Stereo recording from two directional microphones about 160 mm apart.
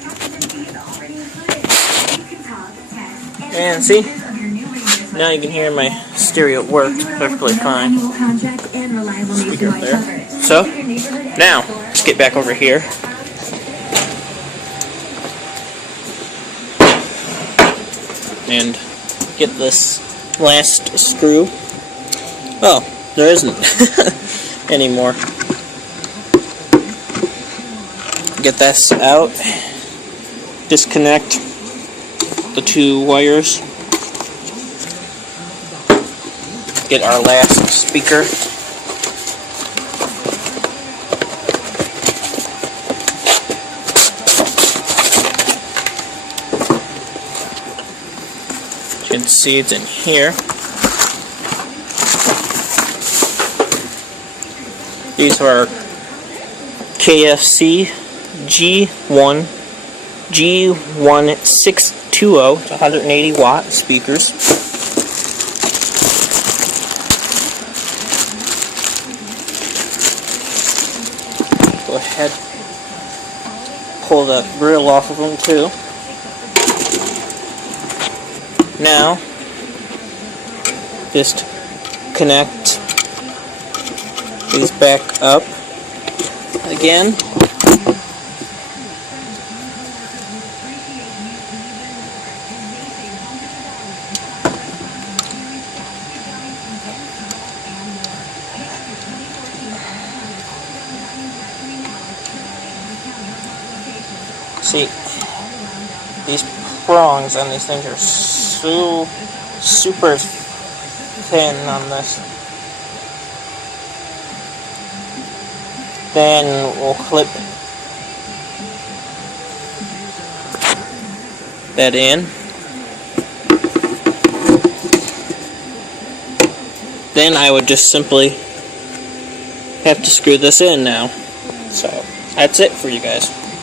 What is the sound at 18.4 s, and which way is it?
Speech, centre (ahead or behind).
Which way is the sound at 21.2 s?
25° left (ahead or behind).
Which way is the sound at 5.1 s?
40° left (ahead or behind).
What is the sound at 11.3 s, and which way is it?
Speech, 5° left (ahead or behind).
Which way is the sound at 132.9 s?
5° left (ahead or behind).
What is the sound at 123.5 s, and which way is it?
Music, 35° left (ahead or behind).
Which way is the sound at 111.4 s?
15° right (ahead or behind).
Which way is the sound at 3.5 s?
20° left (ahead or behind).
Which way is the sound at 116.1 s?
15° right (ahead or behind).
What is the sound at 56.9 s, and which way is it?
Speech, 5° right (ahead or behind).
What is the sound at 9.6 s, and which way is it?
Speech, 15° left (ahead or behind).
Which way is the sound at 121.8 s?
5° left (ahead or behind).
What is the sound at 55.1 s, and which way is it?
Speech, 20° right (ahead or behind).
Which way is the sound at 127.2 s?
5° right (ahead or behind).